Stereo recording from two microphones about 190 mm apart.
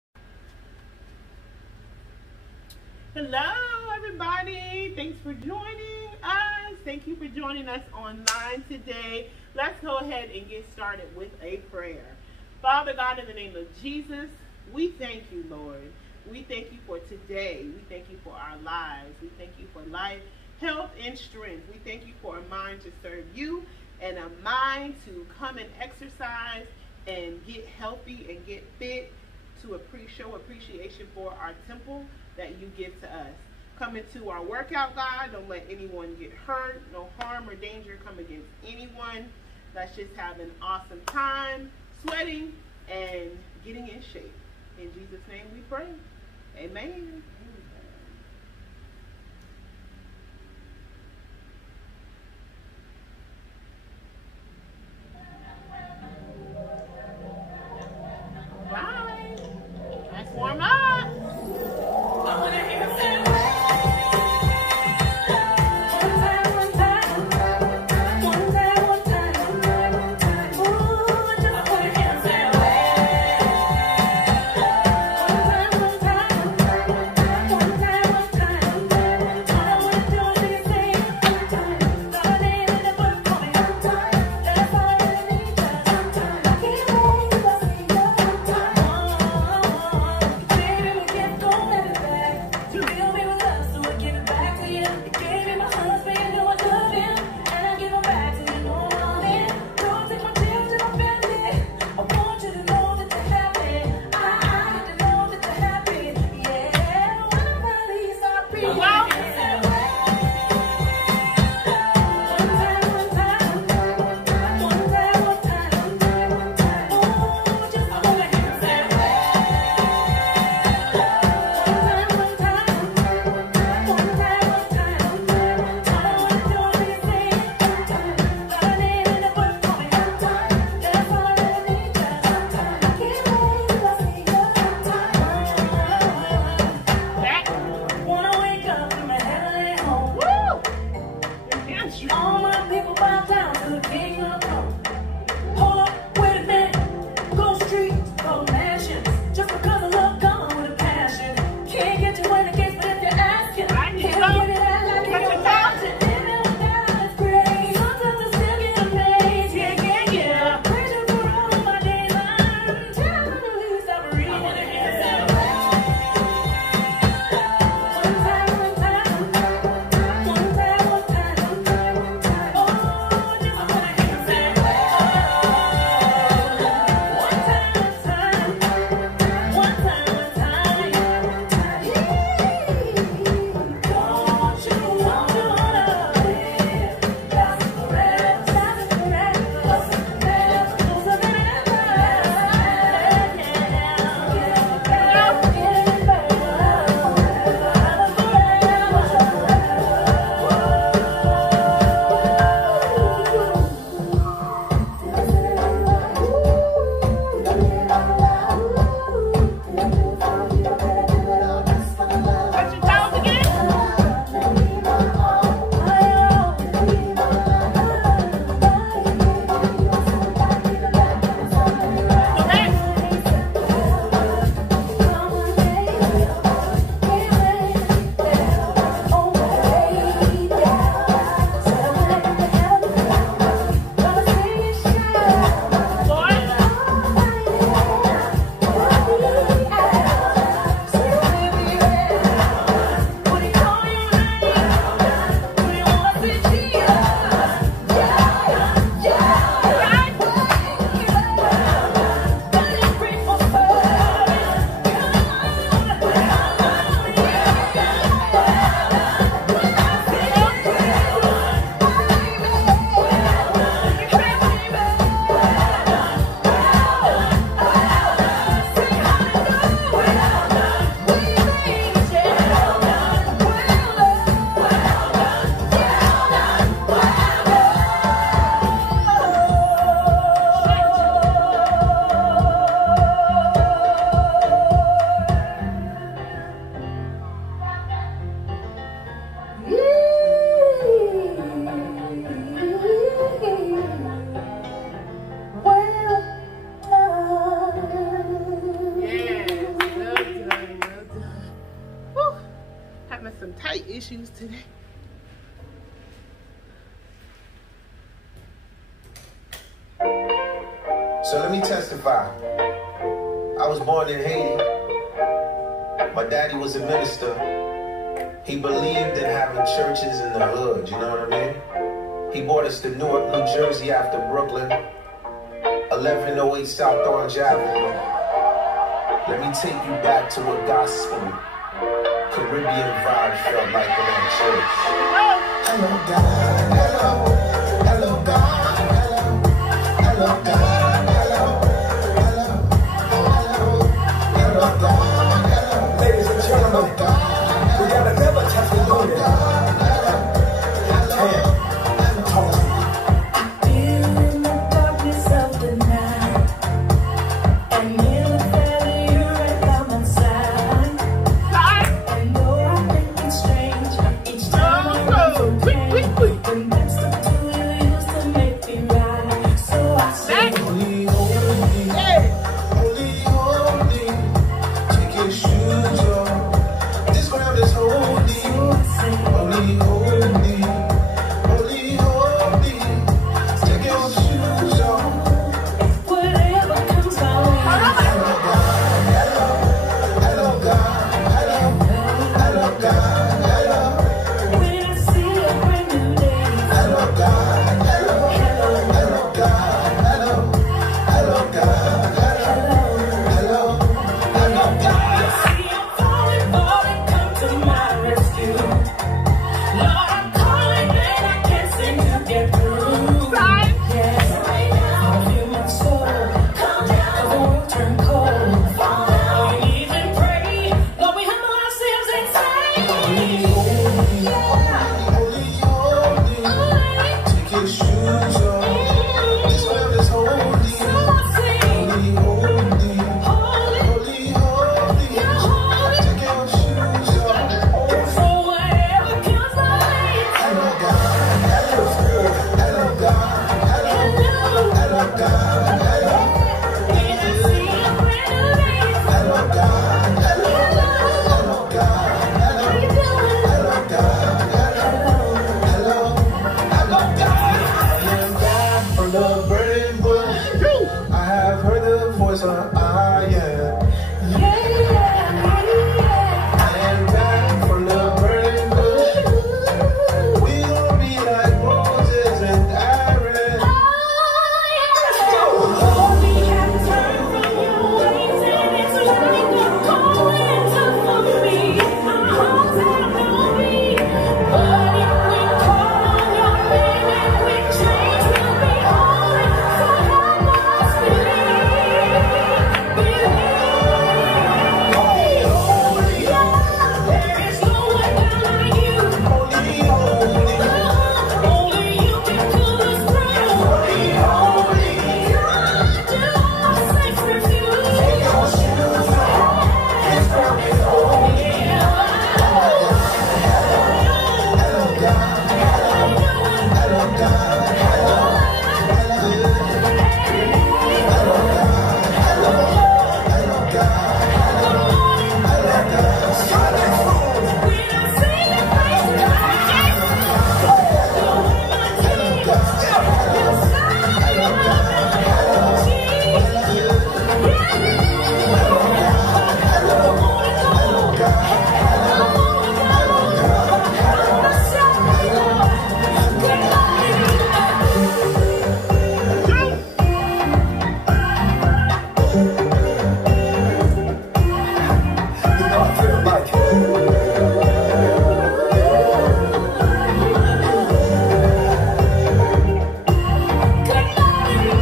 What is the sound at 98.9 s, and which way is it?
Music, 40° left (ahead or behind).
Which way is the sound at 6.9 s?
5° left (ahead or behind).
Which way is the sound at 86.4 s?
40° left (ahead or behind).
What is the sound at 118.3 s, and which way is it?
Music, 40° left (ahead or behind).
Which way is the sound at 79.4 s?
40° left (ahead or behind).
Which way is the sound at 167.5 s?
40° left (ahead or behind).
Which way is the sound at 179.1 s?
40° left (ahead or behind).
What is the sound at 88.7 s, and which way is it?
Music, 40° left (ahead or behind).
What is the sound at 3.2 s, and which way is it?
A woman's voice, 10° left (ahead or behind).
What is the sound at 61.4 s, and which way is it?
Music, 40° left (ahead or behind).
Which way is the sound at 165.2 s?
40° left (ahead or behind).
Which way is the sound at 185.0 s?
40° left (ahead or behind).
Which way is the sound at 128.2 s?
40° left (ahead or behind).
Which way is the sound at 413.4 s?
5° left (ahead or behind).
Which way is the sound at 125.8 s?
40° left (ahead or behind).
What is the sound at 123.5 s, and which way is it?
Music, 40° left (ahead or behind).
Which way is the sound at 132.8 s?
40° left (ahead or behind).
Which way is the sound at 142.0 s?
40° left (ahead or behind).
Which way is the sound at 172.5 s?
40° left (ahead or behind).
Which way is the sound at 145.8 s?
40° left (ahead or behind).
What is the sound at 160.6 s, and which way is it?
Music, 40° left (ahead or behind).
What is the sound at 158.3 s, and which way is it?
Music, 40° left (ahead or behind).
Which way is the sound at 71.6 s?
40° left (ahead or behind).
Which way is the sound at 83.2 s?
40° left (ahead or behind).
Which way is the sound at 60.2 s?
5° left (ahead or behind).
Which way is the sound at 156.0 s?
40° left (ahead or behind).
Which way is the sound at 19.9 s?
5° left (ahead or behind).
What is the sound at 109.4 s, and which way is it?
Music, 40° left (ahead or behind).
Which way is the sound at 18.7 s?
5° left (ahead or behind).